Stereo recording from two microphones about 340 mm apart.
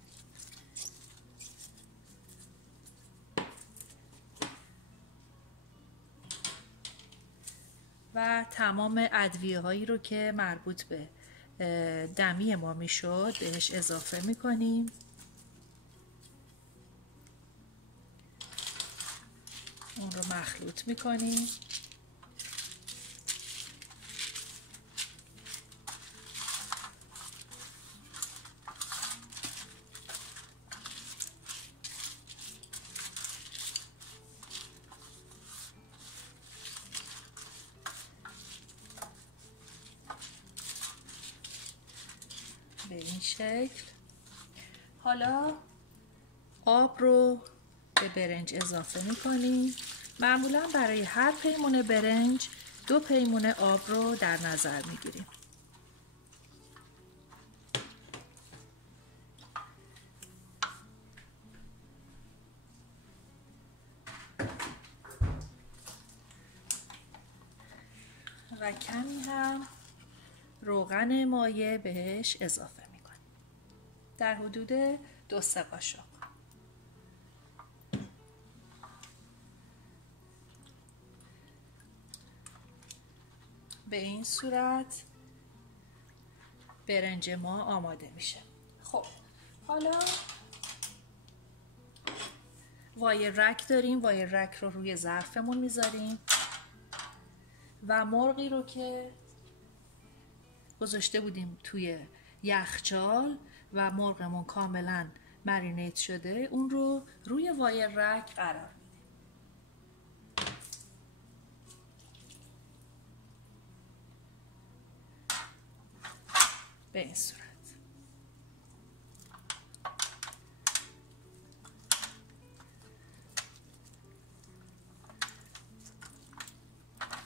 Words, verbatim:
و تمام ادویه هایی رو که مربوط به دمی ما میشد بهش اضافه میکنیم. اون رو مخلوط میکنیم. به این شکل. حالا آب رو به برنج اضافه میکنیم. معمولا برای هر پیمونه برنج دو پیمونه آب رو در نظر میگیریم. و کمی هم روغن مایع بهش اضافه میکنیم در حدود دو سه قاشق. به این صورت برنج ما آماده میشه. خب حالا وایر رک داریم. وایر رک رو روی ظرفمون میذاریم و مرغی رو که گذاشته بودیم توی یخچال و مرغمون کاملا مرینیت شده اون رو روی وایر رک قرار میدیم. به این صورت.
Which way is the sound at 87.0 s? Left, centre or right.
Left.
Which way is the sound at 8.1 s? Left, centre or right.
Left.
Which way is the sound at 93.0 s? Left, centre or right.
Left.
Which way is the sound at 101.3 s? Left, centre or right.
Left.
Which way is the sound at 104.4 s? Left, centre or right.
Left.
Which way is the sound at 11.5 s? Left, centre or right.
Left.